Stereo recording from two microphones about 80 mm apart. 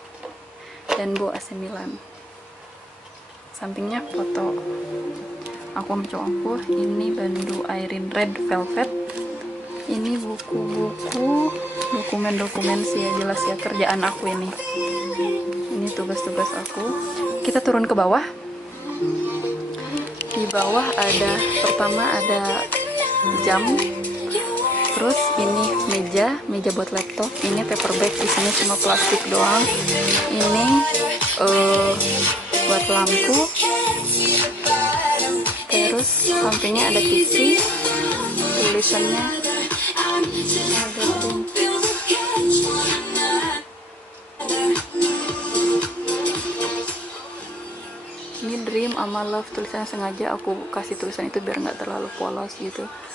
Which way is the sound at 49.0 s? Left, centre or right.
Centre.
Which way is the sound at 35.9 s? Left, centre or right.
Centre.